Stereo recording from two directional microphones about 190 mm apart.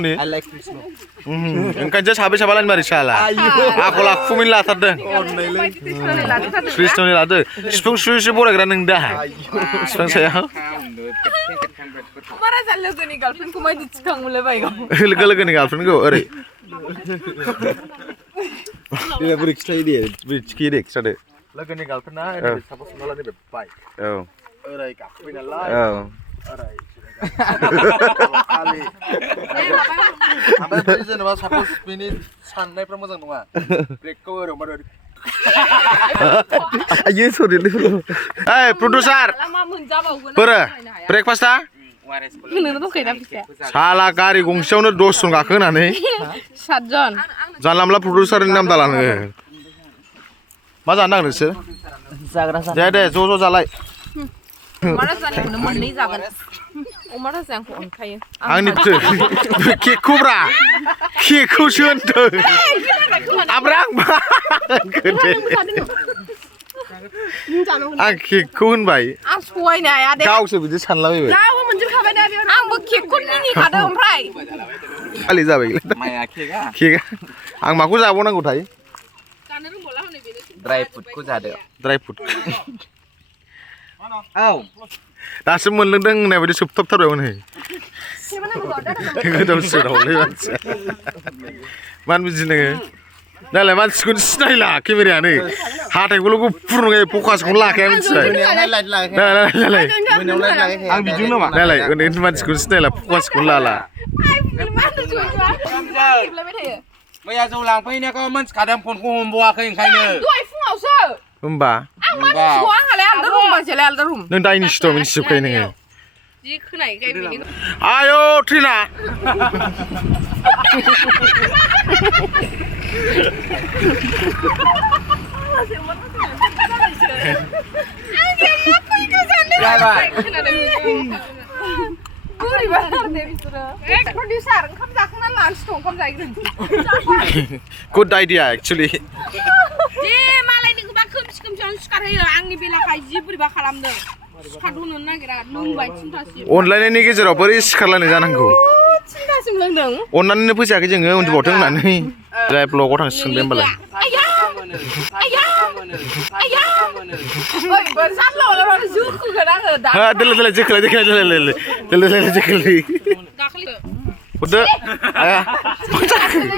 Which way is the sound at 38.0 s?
10° right (ahead or behind).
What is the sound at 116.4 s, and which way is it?
A woman's voice, 45° right (ahead or behind).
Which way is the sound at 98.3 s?
60° right (ahead or behind).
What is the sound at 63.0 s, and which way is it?
Speech, 50° right (ahead or behind).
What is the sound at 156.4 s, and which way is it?
Speech, 20° right (ahead or behind).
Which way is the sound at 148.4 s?
40° left (ahead or behind).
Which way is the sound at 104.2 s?
15° left (ahead or behind).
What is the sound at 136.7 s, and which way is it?
Speech, 70° right (ahead or behind).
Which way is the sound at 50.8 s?
Centre (ahead or behind).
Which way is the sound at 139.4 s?
25° right (ahead or behind).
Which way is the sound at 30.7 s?
25° right (ahead or behind).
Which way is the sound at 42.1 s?
35° right (ahead or behind).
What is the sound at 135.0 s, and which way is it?
Vehicle, 40° right (ahead or behind).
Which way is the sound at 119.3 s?
10° left (ahead or behind).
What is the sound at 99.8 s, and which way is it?
Speech, 70° right (ahead or behind).